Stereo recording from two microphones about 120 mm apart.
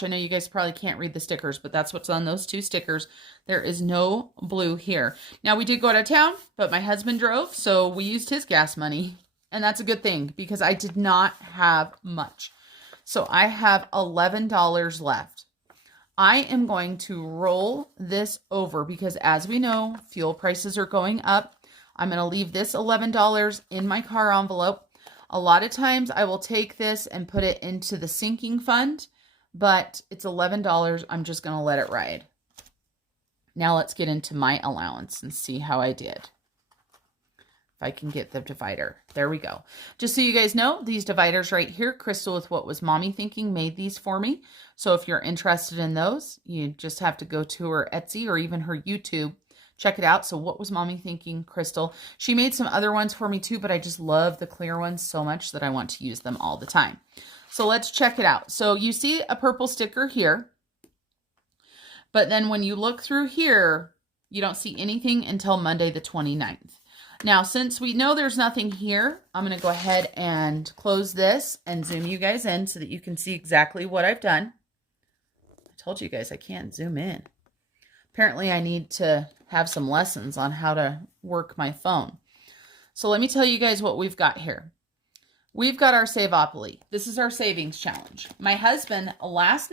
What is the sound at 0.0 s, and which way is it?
Speech, 40° right (ahead or behind).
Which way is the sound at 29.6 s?
35° right (ahead or behind).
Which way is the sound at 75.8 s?
20° right (ahead or behind).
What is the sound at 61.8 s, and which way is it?
Speech, 40° right (ahead or behind).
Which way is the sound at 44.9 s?
35° right (ahead or behind).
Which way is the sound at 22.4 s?
35° right (ahead or behind).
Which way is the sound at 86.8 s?
55° right (ahead or behind).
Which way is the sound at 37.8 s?
30° right (ahead or behind).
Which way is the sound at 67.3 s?
40° right (ahead or behind).